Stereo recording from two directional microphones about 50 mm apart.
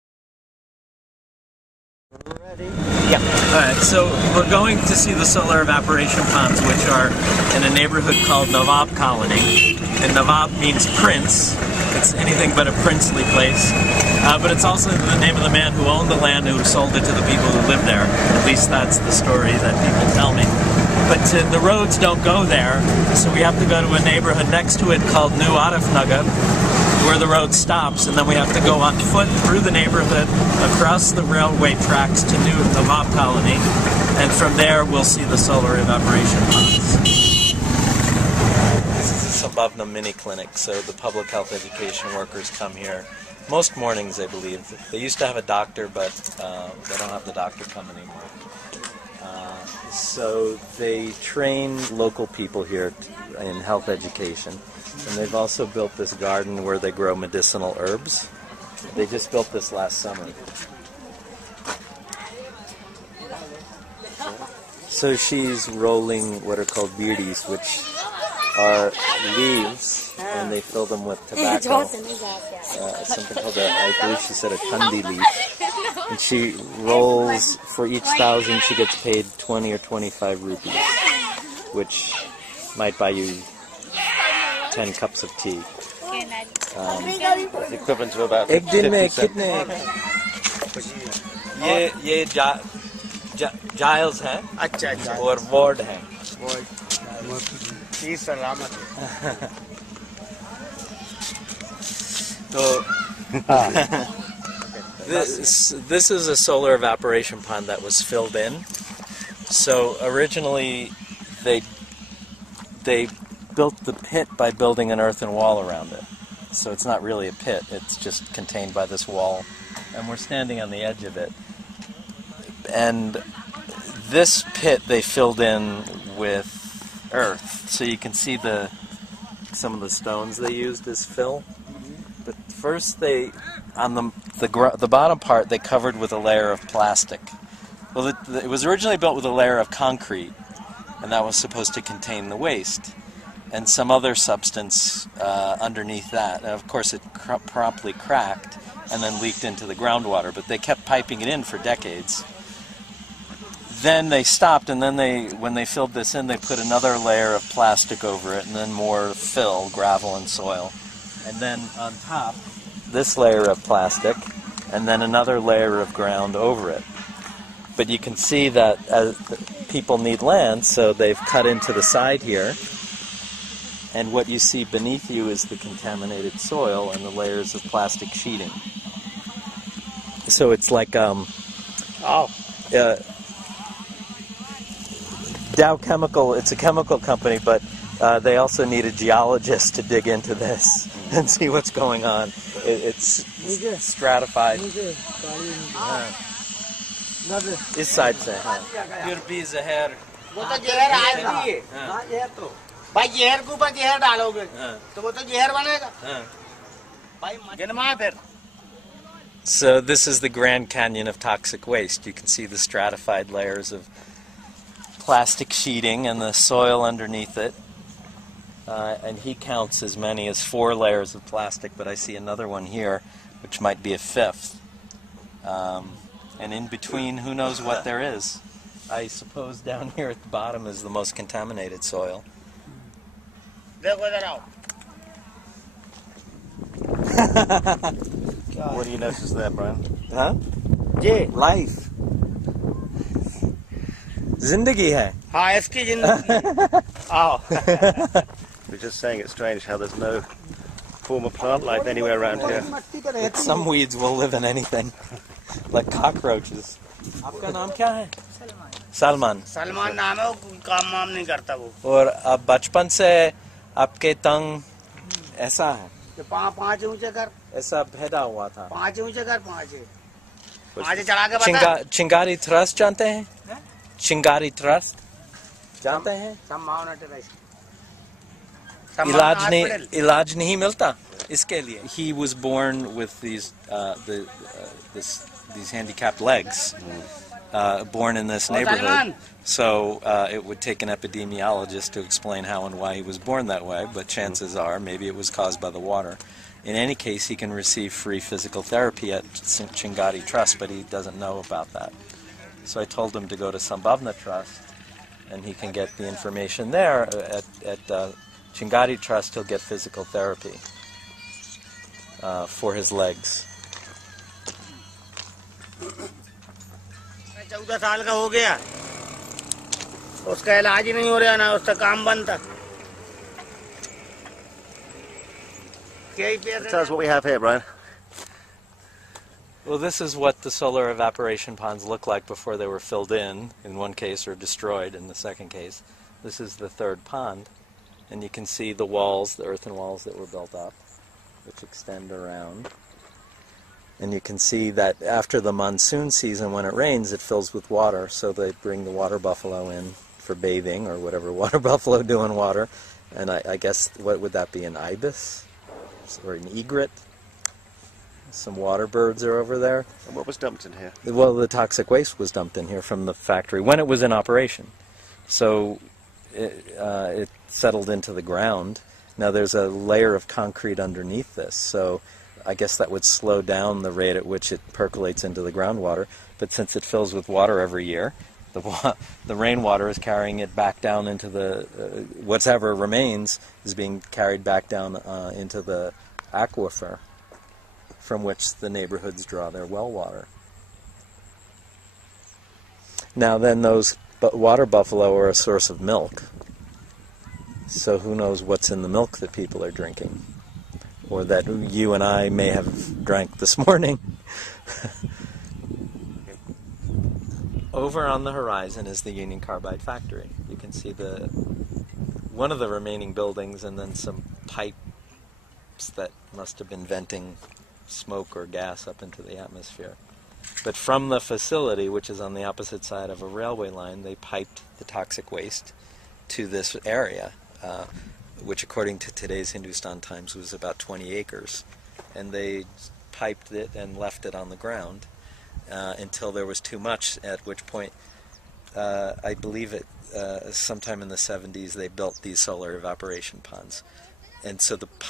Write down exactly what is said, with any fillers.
Ready? Yeah. Alright, so we're going to see the solar evaporation ponds, which are in a neighborhood called Nawab Colony. And Nawab means prince. It's anything but a princely place. Uh, but it's also the name of the man who owned the land and who sold it to the people who lived there. At least that's the story that people tell me. But uh, the roads don't go there, so we have to go to a neighborhood next to it called New Arifnagar, where the road stops, and then we have to go on foot through the neighborhood, across the railway tracks to New Nawab Colony, and from there we'll see the solar evaporation ponds. This is the Sambhavna Mini Clinic, so the public health education workers come here most mornings, I believe. They used to have a doctor, but uh, they don't have the doctor come anymore. Uh, so they train local people here in health education. And they've also built this garden where they grow medicinal herbs. They just built this last summer. So she's rolling what are called birdis, which are leaves, and they fill them with tobacco. Uh, something called a, I believe she said a kandi leaf. And she rolls, for each thousand she gets paid twenty or twenty-five rupees, which might buy you ten cups of tea. Um, equivalent to about एक दिन में कितने? ये ये जा, जा, Giles है, अच्छा अच्छा, और Ward है. जी सलामत. So this this is a solar evaporation pond that was filled in. So originally they they built the pit by building an earthen wall around it. So it's not really a pit, it's just contained by this wall. And we're standing on the edge of it. And this pit they filled in with earth. So you can see the some of the stones they used as fill. But first they, on the, the, the bottom part, they covered with a layer of plastic. Well, it, it was originally built with a layer of concrete, and that was supposed to contain the waste, and some other substance uh, underneath that. And of course it cr promptly cracked and then leaked into the groundwater, but they kept piping it in for decades. Then they stopped, and then they, when they filled this in, they put another layer of plastic over it, and then more fill, gravel and soil. And then on top, this layer of plastic, and then another layer of ground over it. But you can see that as people need land, so they've cut into the side here. And what you see beneath you is the contaminated soil and the layers of plastic sheeting. So it's like, um, oh, uh, Dow Chemical, it's a chemical company, but uh, they also need a geologist to dig into this and see what's going on. It, it's stratified. Uh, this side se. Your bees ahead. वो तो जहर आज भी है. हाँ जहर तो. भाई जहर के ऊपर जहर डालोगे. तो वो तो जहर बनेगा. भाई जन्मा फिर. So this is the Grand Canyon of toxic waste. You can see the stratified layers of plastic sheeting and the soil underneath it. Uh, and he counts as many as four layers of plastic, but I see another one here, which might be a fifth. Um, and in between, who knows what there is. I suppose down here at the bottom is the most contaminated soil. देखो इधर आओ। What do you notice that, Brian? Huh? Ji life. जिंदगी है। हाँ इसकी जिंदगी। आओ। We're just saying it's strange how there's no form of plant life anywhere around here. Some weeds will live in anything, like cockroaches. आपका नाम क्या है? सलमान। सलमान नाम है, वो काम वाम नहीं करता वो। और अब बचपन से आपके टंग ऐसा है? पाँच पाँच ऊंचे कर। ऐसा भेदा हुआ था। पाँच ऊंचे कर पाँच। पाँच चढ़ा के बता। चिंगा, चिंगारी ट्रस्ट जानते हैं? चिंगारी ट्रस्ट जानते हैं? संभावना ट्रस्ट। इलाज नहीं इलाज नहीं मिलता इसके लिए. He was born with these uh, the uh, this these handicapped legs, uh, born in this neighborhood. So uh, it would take an epidemiologist to explain how and why he was born that way. But chances are maybe it was caused by the water. In any case, he can receive free physical therapy at Chingari Trust, but he doesn't know about that. So I told him to go to Sambhavna Trust, and he can get the information there. At, at uh, Chingari Trust, he'll get physical therapy uh, for his legs. चौदह साल का हो गया, उसका इलाज ही नहीं हो रहा ना, उसका काम बंद था. Tell us what we have here, Brian. Well, this is what the solar evaporation ponds look like before they were filled in, in one case, or destroyed in the second case. This is the third pond, and you can see the walls, the earthen walls that were built up, which extend around. And you can see that after the monsoon season, when it rains, it fills with water, so they bring the water buffalo in for bathing, or whatever water buffalo do in water. And I, I guess, what would that be, an ibis? Or an egret? Some water birds are over there. And what was dumped in here? Well, the toxic waste was dumped in here from the factory when it was in operation. So it, uh, it settled into the ground. Now there's a layer of concrete underneath this, so I guess that would slow down the rate at which it percolates into the groundwater. But since it fills with water every year, the, wa the rainwater is carrying it back down into the, uh, whatever remains is being carried back down uh, into the aquifer from which the neighborhoods draw their well water. Now then, those water buffalo are a source of milk, so who knows what's in the milk that people are drinking, or that you and I may have drank this morning. Over on the horizon is the Union Carbide factory. You can see the one of the remaining buildings, and then some pipes that must have been venting smoke or gas up into the atmosphere. But from the facility, which is on the opposite side of a railway line, they piped the toxic waste to this area, uh, which according to today's Hindustan Times was about twenty acres. And they piped it and left it on the ground uh, until there was too much, at which point, uh, I believe it, uh, sometime in the seventies, they built these solar evaporation ponds. And so the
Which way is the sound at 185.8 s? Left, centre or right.
Right.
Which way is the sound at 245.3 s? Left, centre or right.
Centre.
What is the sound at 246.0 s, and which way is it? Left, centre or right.
Speech, right.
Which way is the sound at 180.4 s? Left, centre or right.
Right.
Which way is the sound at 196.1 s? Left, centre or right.
Left.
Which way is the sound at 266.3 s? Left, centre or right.
Right.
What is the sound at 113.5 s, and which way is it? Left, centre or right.
Speech, left.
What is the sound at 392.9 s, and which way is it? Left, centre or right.
Speech, right.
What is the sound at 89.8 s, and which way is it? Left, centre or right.
Speech, right.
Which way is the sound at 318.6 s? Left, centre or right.
Left.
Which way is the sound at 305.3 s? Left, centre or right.
Centre.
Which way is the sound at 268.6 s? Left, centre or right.
Right.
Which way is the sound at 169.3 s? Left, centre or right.
Right.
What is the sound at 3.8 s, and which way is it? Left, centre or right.
Speech, centre.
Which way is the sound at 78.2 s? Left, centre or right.
Right.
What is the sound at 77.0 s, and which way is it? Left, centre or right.
Speech, right.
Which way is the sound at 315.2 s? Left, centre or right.
Right.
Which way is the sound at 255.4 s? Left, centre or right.
Right.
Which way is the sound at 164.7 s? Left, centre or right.
Right.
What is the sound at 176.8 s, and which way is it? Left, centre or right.
Speech, right.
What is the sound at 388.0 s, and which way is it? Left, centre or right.
Speech, right.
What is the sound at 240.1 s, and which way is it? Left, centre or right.
Speech, right.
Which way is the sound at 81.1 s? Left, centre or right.
Right.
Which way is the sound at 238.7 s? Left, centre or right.
Right.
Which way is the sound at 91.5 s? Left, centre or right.
Centre.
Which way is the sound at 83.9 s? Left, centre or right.
Right.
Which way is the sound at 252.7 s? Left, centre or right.
Right.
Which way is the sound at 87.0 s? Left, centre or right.
Left.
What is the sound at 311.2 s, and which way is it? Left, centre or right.
Music, centre.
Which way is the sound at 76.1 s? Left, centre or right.
Right.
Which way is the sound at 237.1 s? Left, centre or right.
Right.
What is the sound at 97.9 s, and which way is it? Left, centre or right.
A man's voice, centre.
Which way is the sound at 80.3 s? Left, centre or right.
Right.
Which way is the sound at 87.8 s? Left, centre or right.
Left.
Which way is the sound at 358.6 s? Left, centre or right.
Right.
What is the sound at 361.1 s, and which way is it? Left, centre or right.
Speech, right.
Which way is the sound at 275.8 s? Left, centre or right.
Right.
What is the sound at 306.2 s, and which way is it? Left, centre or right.
Speech, centre.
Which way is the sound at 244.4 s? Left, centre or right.
Right.